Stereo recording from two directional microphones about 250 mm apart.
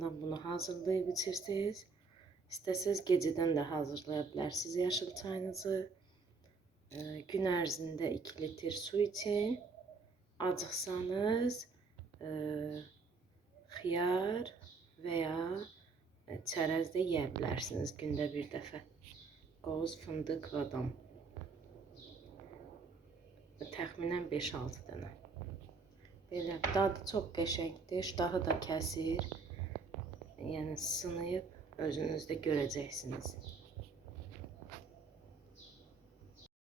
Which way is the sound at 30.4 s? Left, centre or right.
Left.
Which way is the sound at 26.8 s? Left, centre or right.
Centre.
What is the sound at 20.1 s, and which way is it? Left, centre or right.
Speech, left.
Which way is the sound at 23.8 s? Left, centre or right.
Left.